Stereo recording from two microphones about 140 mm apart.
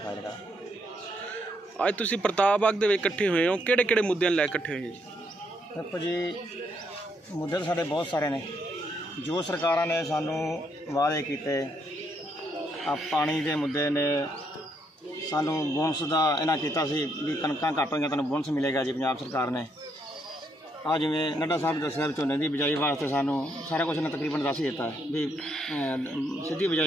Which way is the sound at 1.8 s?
10° left (ahead or behind).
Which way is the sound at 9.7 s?
15° left (ahead or behind).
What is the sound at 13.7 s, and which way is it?
A man's voice, 20° left (ahead or behind).